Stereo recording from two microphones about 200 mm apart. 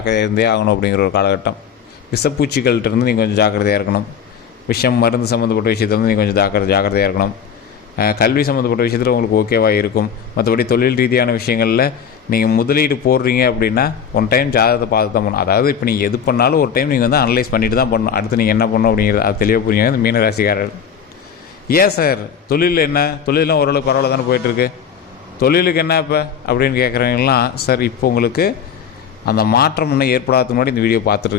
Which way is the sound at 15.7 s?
45° left (ahead or behind).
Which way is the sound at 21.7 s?
50° left (ahead or behind).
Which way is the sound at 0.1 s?
55° left (ahead or behind).